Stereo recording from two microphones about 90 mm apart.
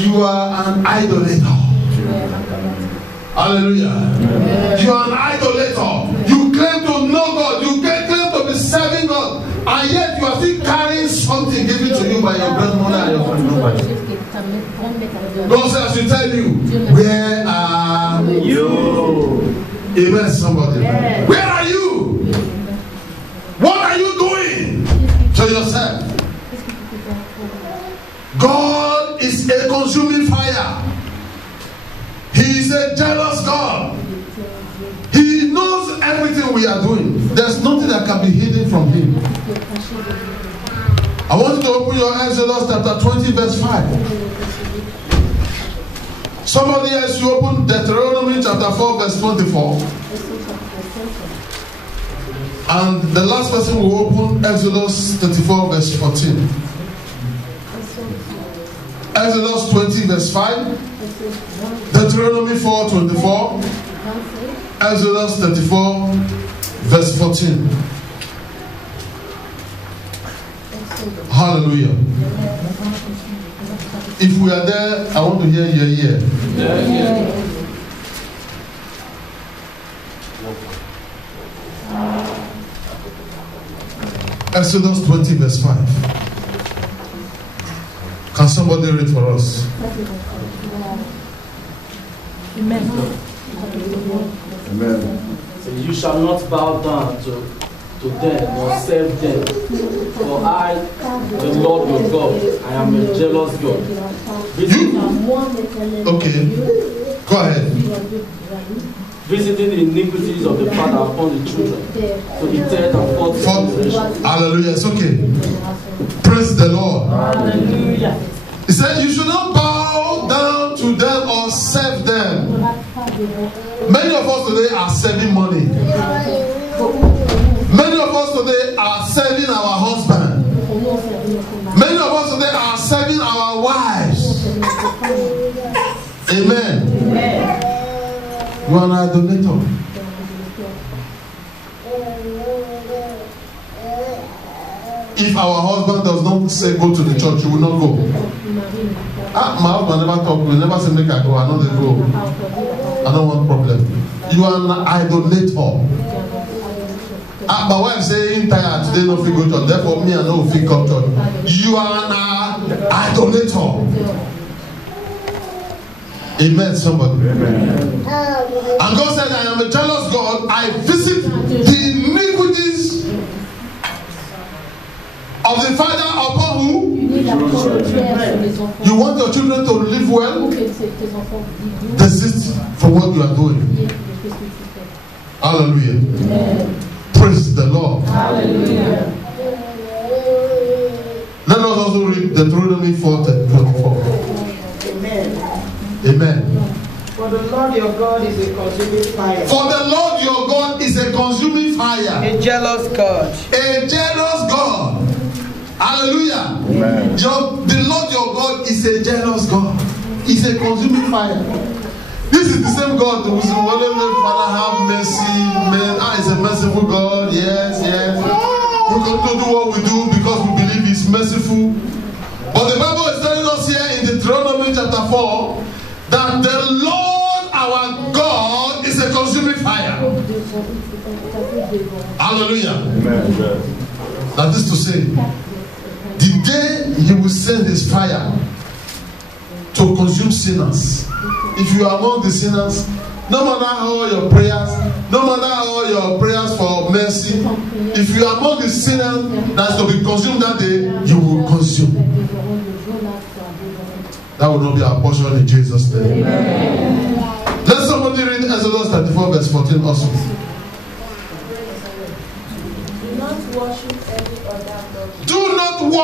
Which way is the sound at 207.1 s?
50° right (ahead or behind).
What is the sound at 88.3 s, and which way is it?
Speech, 45° right (ahead or behind).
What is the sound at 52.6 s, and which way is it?
Music, 45° right (ahead or behind).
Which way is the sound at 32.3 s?
35° right (ahead or behind).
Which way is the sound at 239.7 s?
45° right (ahead or behind).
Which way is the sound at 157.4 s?
45° right (ahead or behind).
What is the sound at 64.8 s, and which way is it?
Music, 45° right (ahead or behind).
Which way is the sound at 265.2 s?
35° right (ahead or behind).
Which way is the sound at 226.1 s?
45° right (ahead or behind).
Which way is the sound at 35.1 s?
40° right (ahead or behind).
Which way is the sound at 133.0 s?
45° right (ahead or behind).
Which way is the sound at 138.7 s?
40° right (ahead or behind).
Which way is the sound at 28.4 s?
35° right (ahead or behind).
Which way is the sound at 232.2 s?
45° right (ahead or behind).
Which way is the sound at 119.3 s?
50° right (ahead or behind).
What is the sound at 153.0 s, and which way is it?
A man's voice, 45° right (ahead or behind).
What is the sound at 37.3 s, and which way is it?
A man's voice, 45° right (ahead or behind).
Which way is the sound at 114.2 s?
40° right (ahead or behind).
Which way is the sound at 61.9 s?
50° right (ahead or behind).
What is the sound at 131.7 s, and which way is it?
Music, 45° right (ahead or behind).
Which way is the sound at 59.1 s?
50° right (ahead or behind).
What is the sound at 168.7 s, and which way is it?
A man's voice, 45° right (ahead or behind).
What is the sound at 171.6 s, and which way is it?
Music, 45° right (ahead or behind).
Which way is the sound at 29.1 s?
45° right (ahead or behind).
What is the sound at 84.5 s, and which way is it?
Speech, 50° right (ahead or behind).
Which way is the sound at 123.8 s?
45° right (ahead or behind).